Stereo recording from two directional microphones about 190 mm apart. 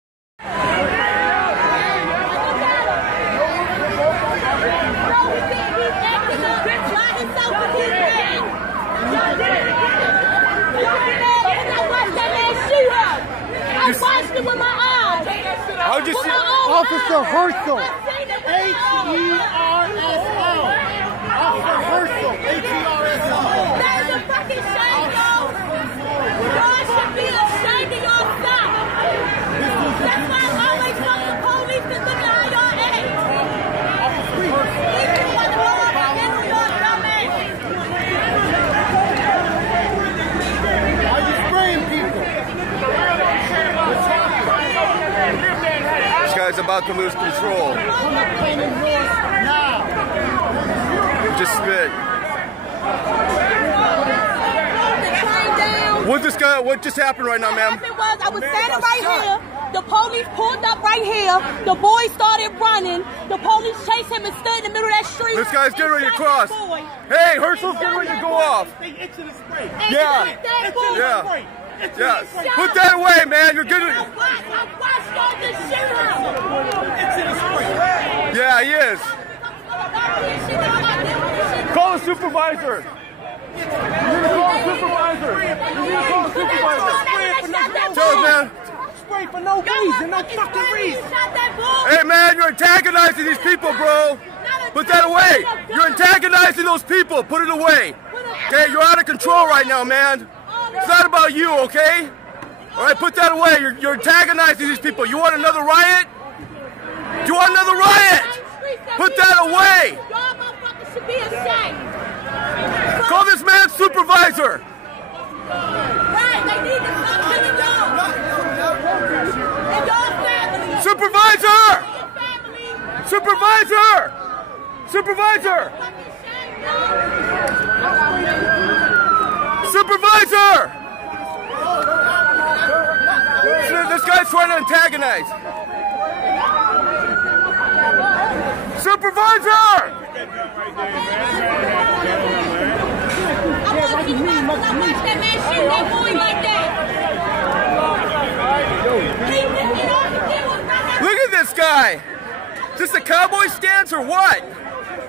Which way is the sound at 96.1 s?
Centre (ahead or behind).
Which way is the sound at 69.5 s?
35° right (ahead or behind).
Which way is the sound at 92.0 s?
10° right (ahead or behind).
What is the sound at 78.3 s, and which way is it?
Speech, 5° left (ahead or behind).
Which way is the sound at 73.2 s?
5° right (ahead or behind).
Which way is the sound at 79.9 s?
35° right (ahead or behind).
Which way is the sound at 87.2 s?
65° left (ahead or behind).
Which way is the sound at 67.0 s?
5° right (ahead or behind).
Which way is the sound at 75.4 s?
35° right (ahead or behind).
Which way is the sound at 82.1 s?
15° left (ahead or behind).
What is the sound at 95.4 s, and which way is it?
A man's voice, 45° right (ahead or behind).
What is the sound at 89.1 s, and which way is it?
Speech, 35° left (ahead or behind).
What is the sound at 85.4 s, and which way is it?
Speech, 10° right (ahead or behind).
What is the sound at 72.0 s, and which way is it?
Speech, 35° right (ahead or behind).